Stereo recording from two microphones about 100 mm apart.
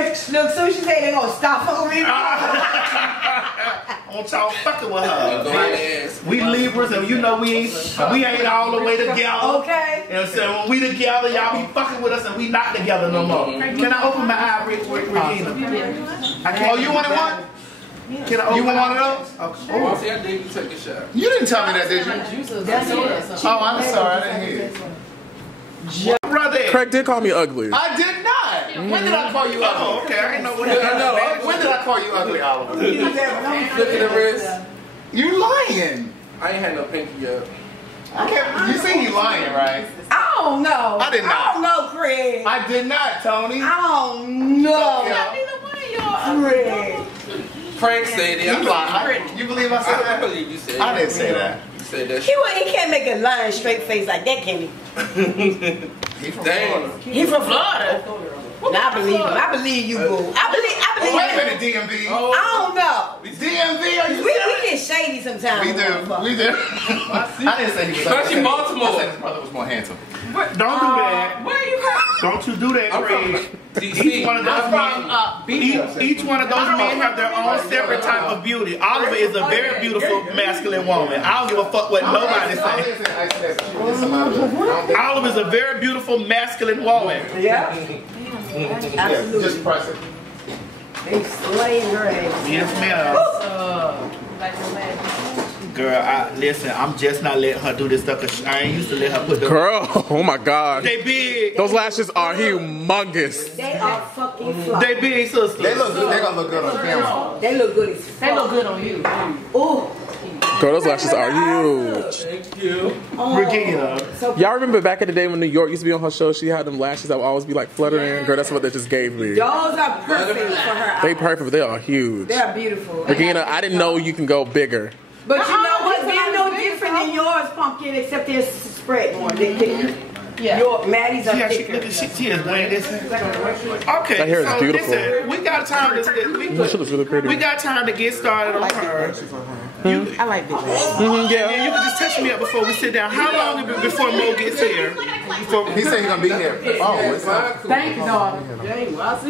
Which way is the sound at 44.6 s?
5° left (ahead or behind).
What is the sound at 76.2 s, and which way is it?
A man's voice, 10° left (ahead or behind).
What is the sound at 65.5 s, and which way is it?
A man's voice, 10° right (ahead or behind).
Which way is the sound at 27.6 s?
45° right (ahead or behind).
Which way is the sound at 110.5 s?
Centre (ahead or behind).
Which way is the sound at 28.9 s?
45° right (ahead or behind).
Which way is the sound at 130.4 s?
5° right (ahead or behind).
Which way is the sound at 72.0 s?
30° right (ahead or behind).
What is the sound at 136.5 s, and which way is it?
A man's voice, 15° right (ahead or behind).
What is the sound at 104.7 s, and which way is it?
Speech, centre (ahead or behind).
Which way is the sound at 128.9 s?
20° right (ahead or behind).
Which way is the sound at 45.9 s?
5° left (ahead or behind).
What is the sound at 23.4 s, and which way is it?
Speech, 10° right (ahead or behind).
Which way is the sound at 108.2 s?
20° right (ahead or behind).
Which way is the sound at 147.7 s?
15° right (ahead or behind).